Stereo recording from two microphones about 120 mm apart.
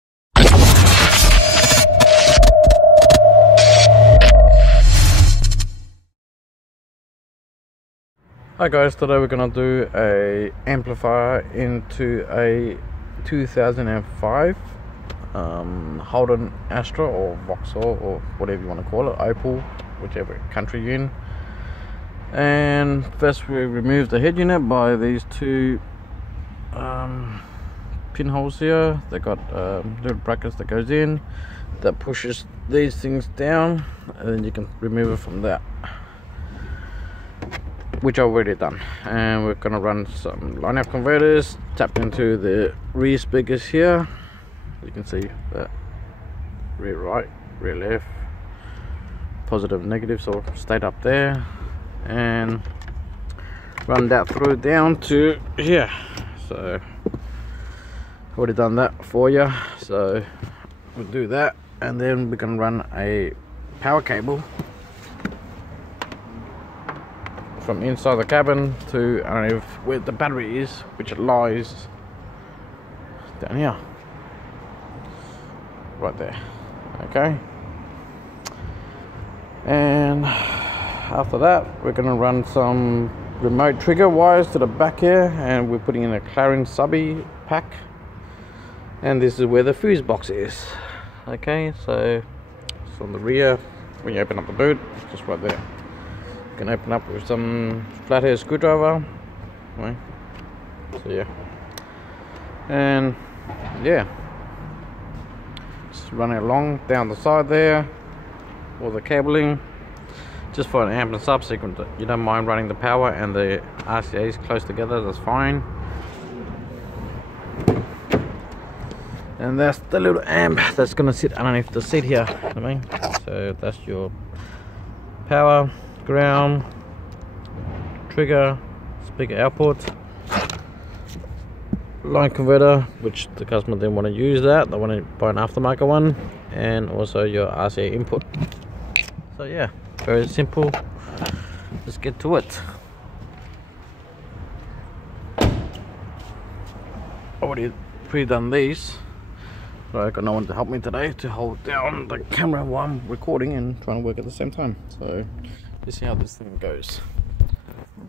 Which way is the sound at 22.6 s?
5° left (ahead or behind).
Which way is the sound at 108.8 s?
5° left (ahead or behind).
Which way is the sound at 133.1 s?
Centre (ahead or behind).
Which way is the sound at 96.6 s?
15° right (ahead or behind).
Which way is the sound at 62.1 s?
25° right (ahead or behind).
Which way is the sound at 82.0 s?
30° right (ahead or behind).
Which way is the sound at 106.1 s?
10° right (ahead or behind).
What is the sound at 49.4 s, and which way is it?
Speech, 10° left (ahead or behind).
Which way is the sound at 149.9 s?
20° right (ahead or behind).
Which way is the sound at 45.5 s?
25° left (ahead or behind).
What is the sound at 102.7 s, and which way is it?
Speech, 5° right (ahead or behind).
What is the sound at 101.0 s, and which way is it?
Speech, 10° right (ahead or behind).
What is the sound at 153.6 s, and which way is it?
Speech, 50° right (ahead or behind).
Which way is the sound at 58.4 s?
10° right (ahead or behind).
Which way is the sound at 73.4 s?
5° right (ahead or behind).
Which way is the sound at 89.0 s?
5° right (ahead or behind).